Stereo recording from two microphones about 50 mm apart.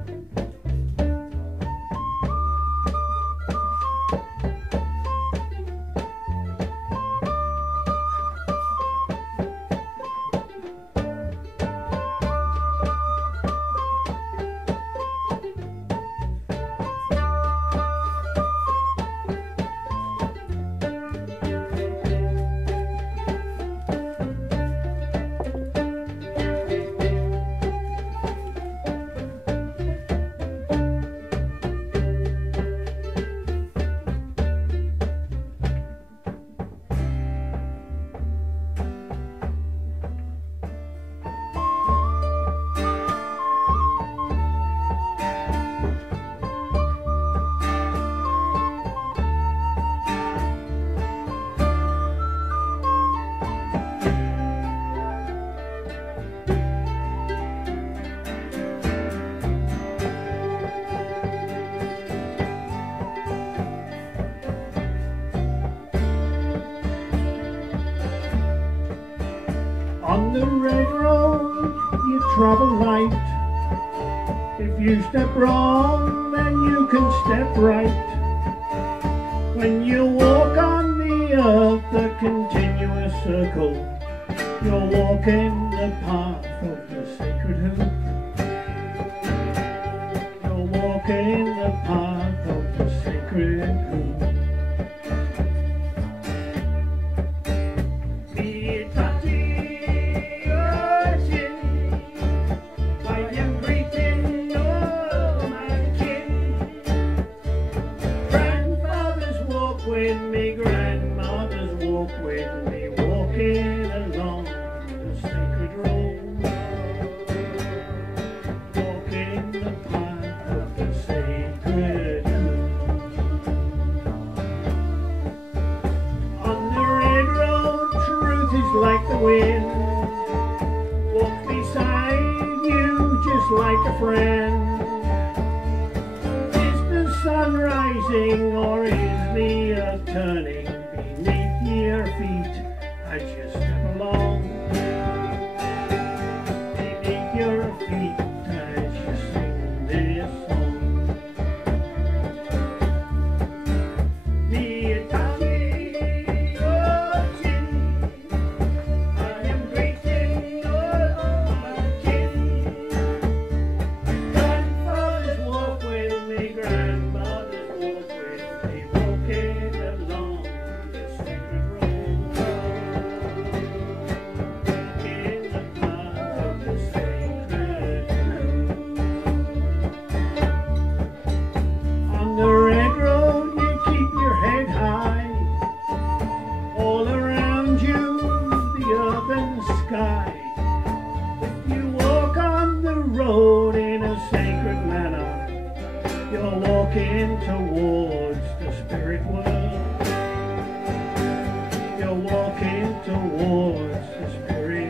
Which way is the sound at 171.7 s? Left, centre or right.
Centre.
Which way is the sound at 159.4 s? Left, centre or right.
Centre.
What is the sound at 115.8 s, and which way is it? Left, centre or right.
Music, centre.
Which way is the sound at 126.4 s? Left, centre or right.
Centre.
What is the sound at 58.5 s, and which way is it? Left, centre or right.
Music, centre.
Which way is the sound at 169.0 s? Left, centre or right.
Centre.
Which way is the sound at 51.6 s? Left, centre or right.
Centre.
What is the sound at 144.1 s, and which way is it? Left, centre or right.
Music, centre.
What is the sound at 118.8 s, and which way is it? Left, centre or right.
Music, centre.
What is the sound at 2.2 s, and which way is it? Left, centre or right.
Music, centre.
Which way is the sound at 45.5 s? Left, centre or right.
Centre.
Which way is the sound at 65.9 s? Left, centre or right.
Centre.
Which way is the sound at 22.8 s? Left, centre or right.
Centre.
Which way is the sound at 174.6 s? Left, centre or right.
Centre.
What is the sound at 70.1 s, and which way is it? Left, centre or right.
Music, centre.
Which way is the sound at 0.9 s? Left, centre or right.
Centre.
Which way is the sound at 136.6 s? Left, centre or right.
Centre.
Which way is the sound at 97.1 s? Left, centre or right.
Centre.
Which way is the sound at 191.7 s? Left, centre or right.
Centre.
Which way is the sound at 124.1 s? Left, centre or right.
Centre.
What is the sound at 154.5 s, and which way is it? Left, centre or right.
Music, centre.